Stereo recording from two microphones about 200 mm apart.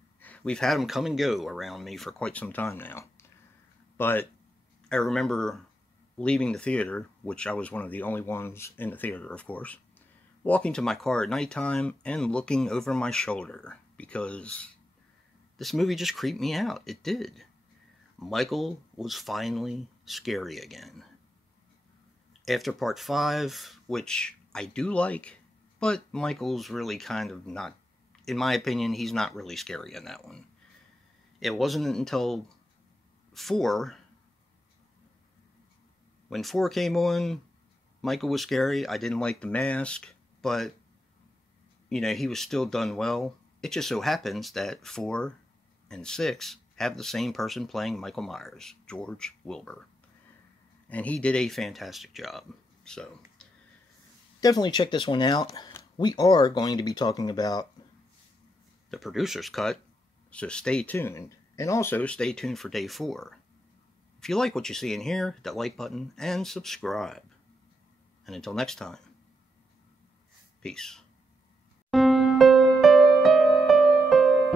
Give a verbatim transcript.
We've had them come and go around me for quite some time now. But I remember leaving the theater, which I was one of the only ones in the theater, of course, walking to my car at nighttime and looking over my shoulder, because this movie just creeped me out. It did. Michael was finally scary again. After part five, which I do like, but Michael's really kind of not, in my opinion, he's not really scary in that one. It wasn't until four, when four came on, Michael was scary. I didn't like the mask, but, you know, he was still done well. It just so happens that four and six have the same person playing Michael Myers, George Wilbur. And he did a fantastic job. So, definitely check this one out. We are going to be talking about the producer's cut, so stay tuned. And also, stay tuned for day four. If you like what you see in here, hit that like button and subscribe. And until next time, peace.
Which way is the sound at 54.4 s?
20° left (ahead or behind).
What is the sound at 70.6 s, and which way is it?
Speech, 5° left (ahead or behind).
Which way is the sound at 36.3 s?
Centre (ahead or behind).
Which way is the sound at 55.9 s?
20° left (ahead or behind).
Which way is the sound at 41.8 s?
Centre (ahead or behind).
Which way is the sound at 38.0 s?
Centre (ahead or behind).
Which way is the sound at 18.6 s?
Centre (ahead or behind).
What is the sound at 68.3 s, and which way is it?
Speech, centre (ahead or behind).